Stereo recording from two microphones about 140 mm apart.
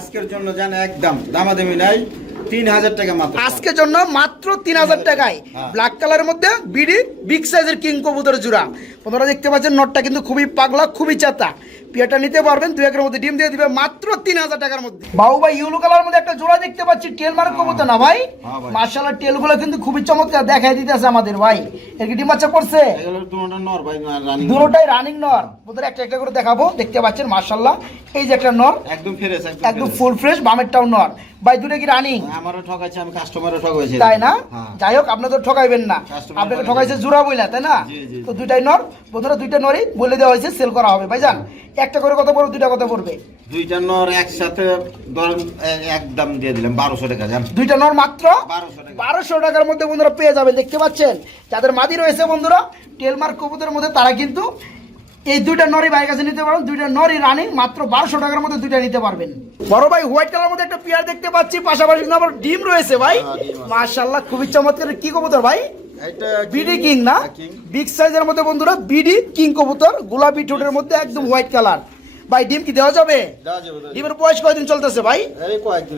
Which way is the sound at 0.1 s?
90° right.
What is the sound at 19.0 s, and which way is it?
Speech, centre (ahead or behind).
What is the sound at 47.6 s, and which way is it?
Speech, 5° right (ahead or behind).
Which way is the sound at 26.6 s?
5° left (ahead or behind).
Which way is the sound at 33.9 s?
10° right (ahead or behind).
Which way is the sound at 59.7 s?
10° left (ahead or behind).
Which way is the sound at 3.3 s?
Centre (ahead or behind).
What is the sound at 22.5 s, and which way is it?
Speech, 10° right (ahead or behind).